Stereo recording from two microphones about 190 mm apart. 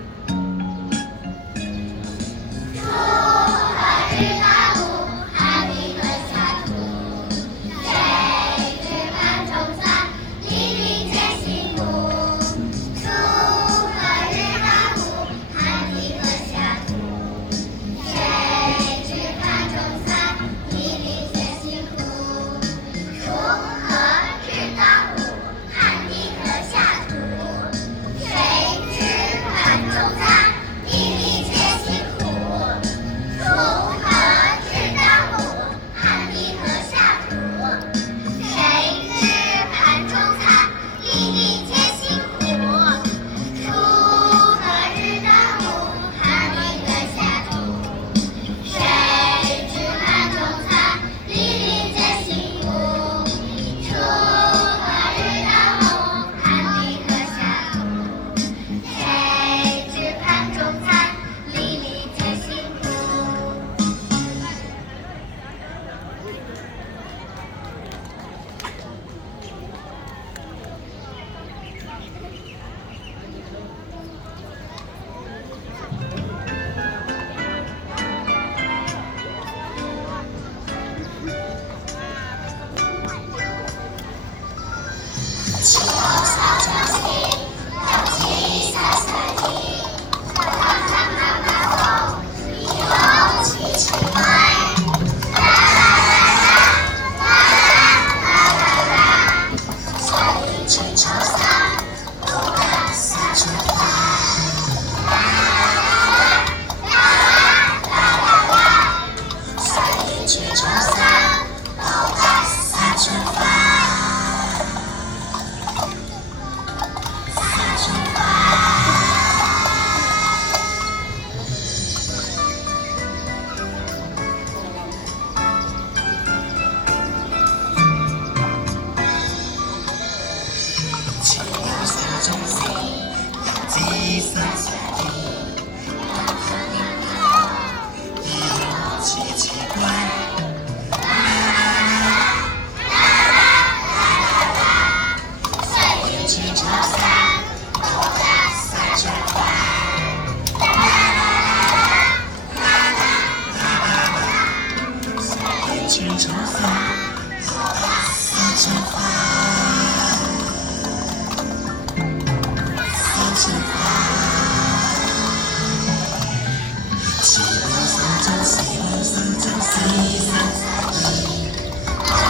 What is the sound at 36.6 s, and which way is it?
Music, 45° right (ahead or behind).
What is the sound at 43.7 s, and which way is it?
Music, 45° right (ahead or behind).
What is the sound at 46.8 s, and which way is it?
Music, 35° right (ahead or behind).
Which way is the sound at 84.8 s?
80° right.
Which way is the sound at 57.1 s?
45° right (ahead or behind).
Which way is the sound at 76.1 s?
45° right (ahead or behind).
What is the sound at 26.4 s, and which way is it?
Music, 50° right (ahead or behind).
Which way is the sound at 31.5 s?
50° right (ahead or behind).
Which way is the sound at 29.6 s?
50° right (ahead or behind).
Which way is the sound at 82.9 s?
70° right (ahead or behind).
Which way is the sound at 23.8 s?
45° right (ahead or behind).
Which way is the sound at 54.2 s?
45° right (ahead or behind).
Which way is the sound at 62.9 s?
45° right (ahead or behind).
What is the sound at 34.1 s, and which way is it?
Children playing, 50° right (ahead or behind).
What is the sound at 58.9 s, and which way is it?
Music, 45° right (ahead or behind).